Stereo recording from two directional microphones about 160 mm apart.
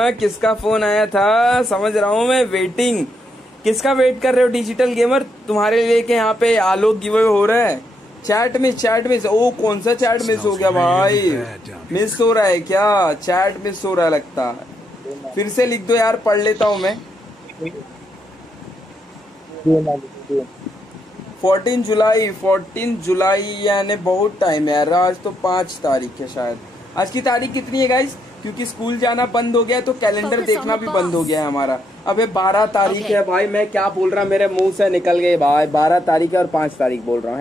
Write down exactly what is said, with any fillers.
किसका फोन आया था समझ रहा हूँ मैं। वेटिंग किसका वेट कर रहे हो डिजिटल गेमर? तुम्हारे लेके यहाँ पे आलोक गिव अवे हो रहा है। चैट मिस चैट मिस ओ कौन सा चैट मिस हो गया भाई? मिस हो रहा है क्या? चैट मिस हो रहा है लगता है। फिर से लिख दो यार, पढ़ लेता हूँ मैं। फोर्टीन जुलाई फोर्टीन जुलाई यानी बहुत टाइम है यार। आज तो पांच तारीख है शायद। आज की तारीख कितनी है गाइस? क्योंकि स्कूल जाना बंद हो गया तो कैलेंडर देखना भी बंद हो गया है हमारा। अबे बारह तारीख है भाई। मैं क्या बोल रहा, मेरे मुंह से निकल गए भाई। बारह तारीख है और पांच तारीख बोल रहा हूँ।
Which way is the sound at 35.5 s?
20° left (ahead or behind).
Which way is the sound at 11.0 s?
25° left (ahead or behind).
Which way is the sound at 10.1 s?
Centre (ahead or behind).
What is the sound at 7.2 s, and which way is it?
Speech, 15° left (ahead or behind).